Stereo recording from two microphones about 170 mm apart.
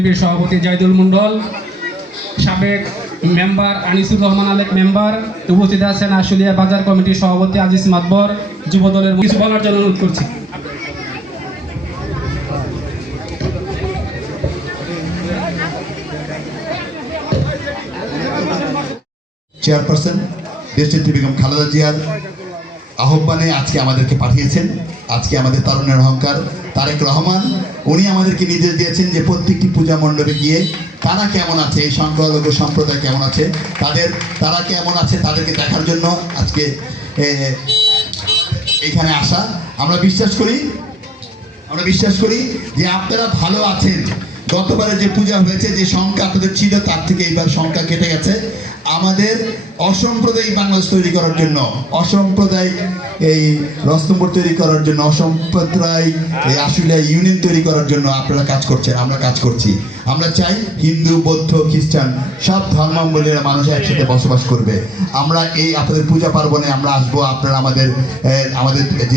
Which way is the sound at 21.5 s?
30° right (ahead or behind).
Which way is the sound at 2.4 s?
90° right.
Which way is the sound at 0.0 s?
90° right.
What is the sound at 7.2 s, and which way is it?
A man's voice, 25° right (ahead or behind).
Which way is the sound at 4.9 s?
10° right (ahead or behind).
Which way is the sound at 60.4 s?
35° right (ahead or behind).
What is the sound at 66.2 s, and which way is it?
A man's voice, 25° right (ahead or behind).